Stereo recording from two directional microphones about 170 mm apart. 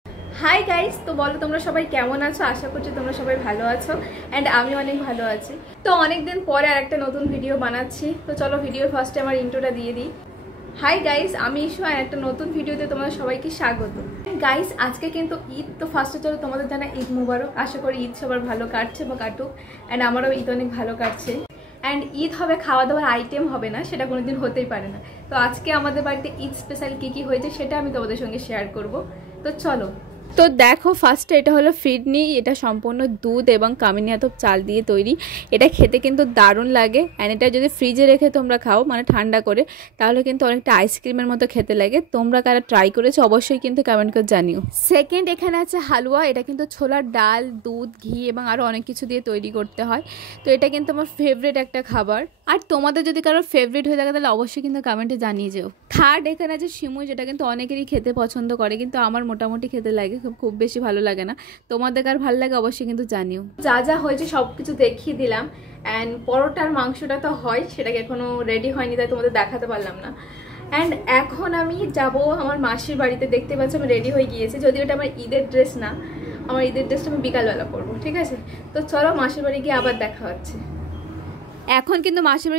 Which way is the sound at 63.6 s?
5° left (ahead or behind).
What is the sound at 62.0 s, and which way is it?
A woman's voice, 60° right (ahead or behind).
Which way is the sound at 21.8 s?
5° left (ahead or behind).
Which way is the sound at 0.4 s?
5° left (ahead or behind).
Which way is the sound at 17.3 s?
5° left (ahead or behind).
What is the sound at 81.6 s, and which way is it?
A woman's voice, 65° right (ahead or behind).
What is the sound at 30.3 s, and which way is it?
A woman's voice, 60° right (ahead or behind).